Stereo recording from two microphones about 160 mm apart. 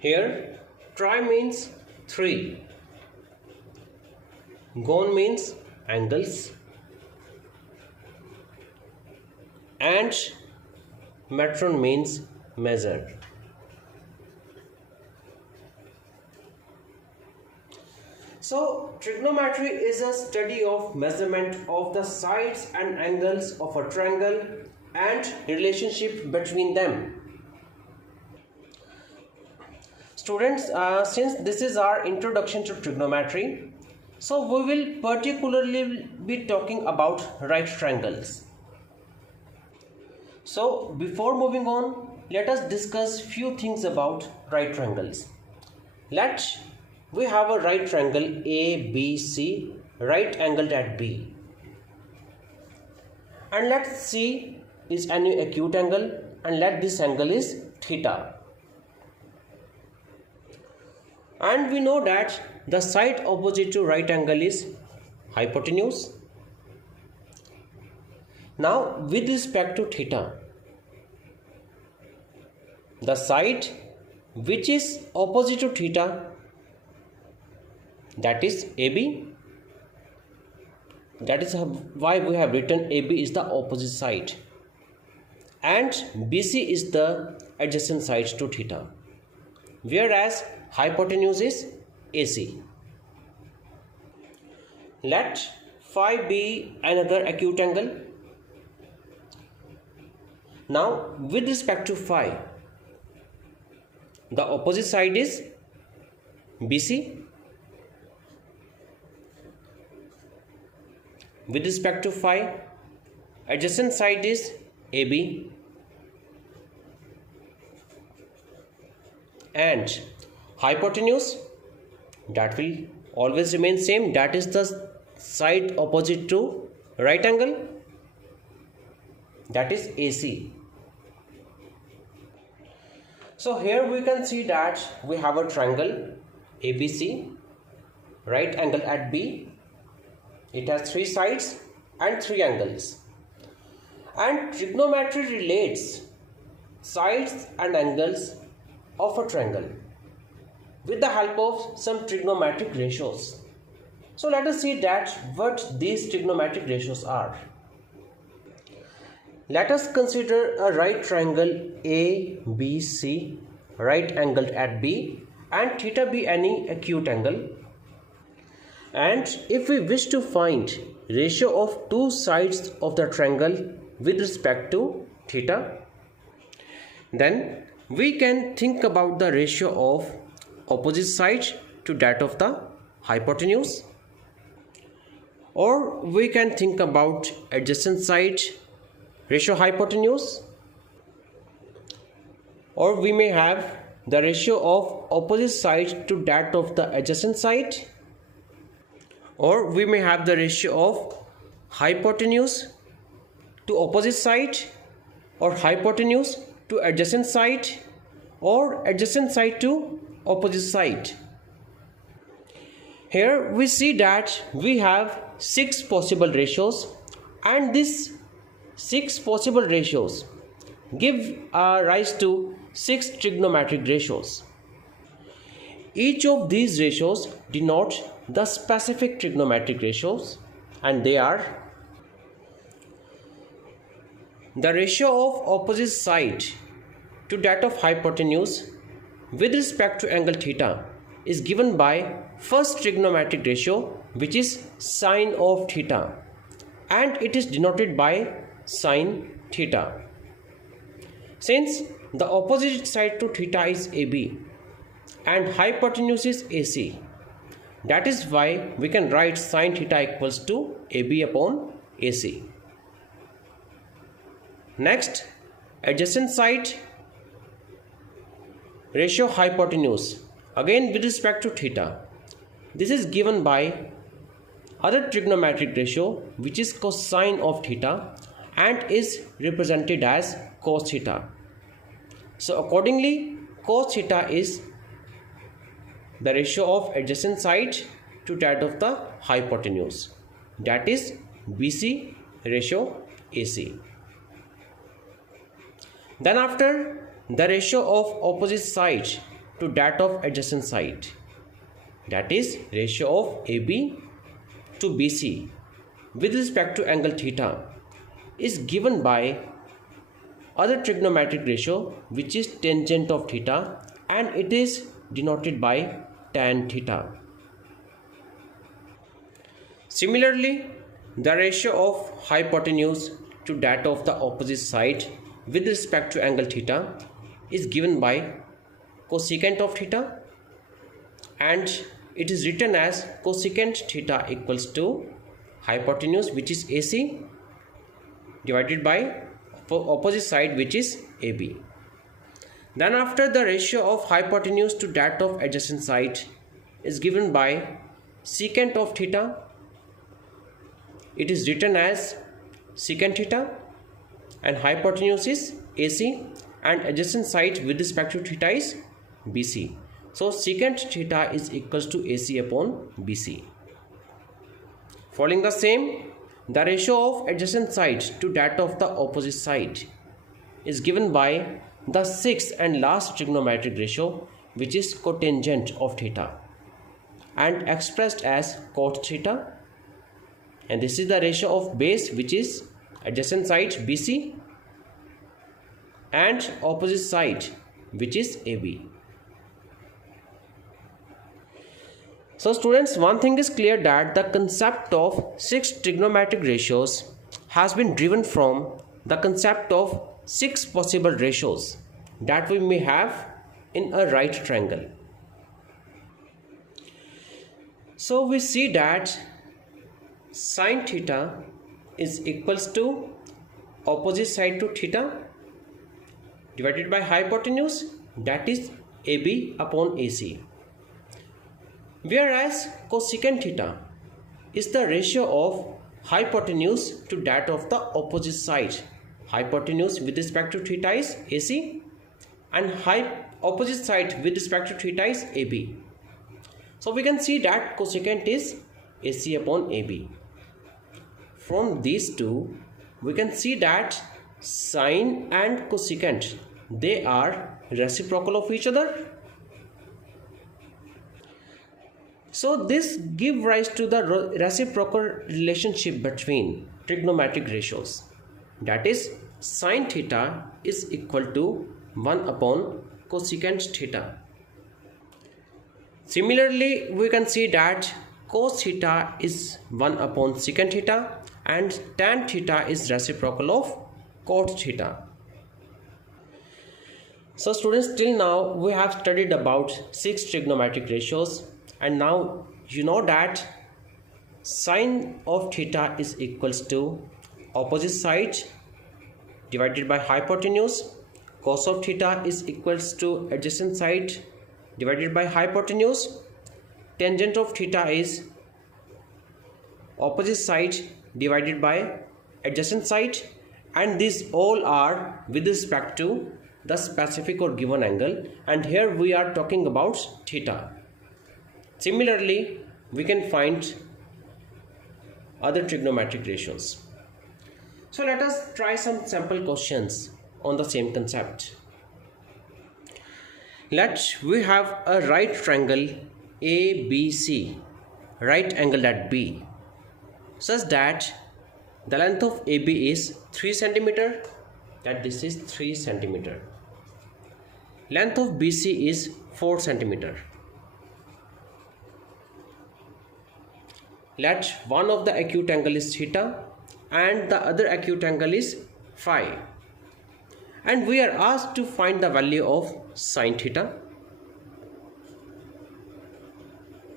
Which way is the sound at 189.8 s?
30° right (ahead or behind).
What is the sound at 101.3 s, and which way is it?
Speech, 35° right (ahead or behind).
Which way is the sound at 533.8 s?
90° right.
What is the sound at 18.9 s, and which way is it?
Speech, 55° right (ahead or behind).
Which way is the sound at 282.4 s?
45° right (ahead or behind).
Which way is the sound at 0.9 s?
75° right (ahead or behind).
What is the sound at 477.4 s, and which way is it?
A man's voice, 40° right (ahead or behind).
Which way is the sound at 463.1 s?
90° right.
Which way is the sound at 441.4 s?
55° right (ahead or behind).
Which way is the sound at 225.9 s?
60° right (ahead or behind).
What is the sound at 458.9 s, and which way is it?
Speech, 60° right (ahead or behind).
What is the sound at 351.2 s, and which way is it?
Speech, 55° right (ahead or behind).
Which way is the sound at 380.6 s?
45° right (ahead or behind).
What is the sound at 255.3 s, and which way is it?
Speech, 55° right (ahead or behind).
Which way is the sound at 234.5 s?
65° right (ahead or behind).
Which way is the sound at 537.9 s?
90° right.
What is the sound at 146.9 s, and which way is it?
A man's voice, 35° right (ahead or behind).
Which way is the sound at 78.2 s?
45° right (ahead or behind).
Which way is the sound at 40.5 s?
5° right (ahead or behind).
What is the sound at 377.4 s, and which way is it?
Speech, 45° right (ahead or behind).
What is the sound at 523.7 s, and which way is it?
A man's voice, 85° right.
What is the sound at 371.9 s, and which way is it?
Speech, 45° right (ahead or behind).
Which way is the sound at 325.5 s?
55° right (ahead or behind).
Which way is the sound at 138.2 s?
35° right (ahead or behind).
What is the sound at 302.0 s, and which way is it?
A man's voice, 50° right (ahead or behind).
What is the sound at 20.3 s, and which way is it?
Speech, 60° right (ahead or behind).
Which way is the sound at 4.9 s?
75° right (ahead or behind).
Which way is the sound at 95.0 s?
25° right (ahead or behind).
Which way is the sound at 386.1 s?
50° right (ahead or behind).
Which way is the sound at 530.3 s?
80° right.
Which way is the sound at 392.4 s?
40° right (ahead or behind).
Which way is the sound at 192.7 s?
40° right (ahead or behind).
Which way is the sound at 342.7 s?
75° right (ahead or behind).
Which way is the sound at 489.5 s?
50° right (ahead or behind).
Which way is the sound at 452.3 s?
60° right (ahead or behind).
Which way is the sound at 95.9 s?
40° right (ahead or behind).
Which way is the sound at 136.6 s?
40° right (ahead or behind).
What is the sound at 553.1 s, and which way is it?
Speech, 90° right.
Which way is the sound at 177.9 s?
90° right.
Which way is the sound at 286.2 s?
45° right (ahead or behind).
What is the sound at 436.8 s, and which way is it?
Speech, 50° right (ahead or behind).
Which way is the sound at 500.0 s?
65° right (ahead or behind).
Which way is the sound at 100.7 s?
25° right (ahead or behind).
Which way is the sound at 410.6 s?
70° right (ahead or behind).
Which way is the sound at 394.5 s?
50° right (ahead or behind).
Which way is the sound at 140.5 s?
20° right (ahead or behind).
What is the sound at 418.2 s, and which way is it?
Speech, 55° right (ahead or behind).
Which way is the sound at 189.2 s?
65° right (ahead or behind).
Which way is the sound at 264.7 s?
60° right (ahead or behind).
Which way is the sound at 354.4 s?
55° right (ahead or behind).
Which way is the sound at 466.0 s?
55° right (ahead or behind).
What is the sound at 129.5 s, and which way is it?
Speech, 15° right (ahead or behind).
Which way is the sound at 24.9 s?
55° right (ahead or behind).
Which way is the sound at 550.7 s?
60° right (ahead or behind).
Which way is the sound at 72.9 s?
30° right (ahead or behind).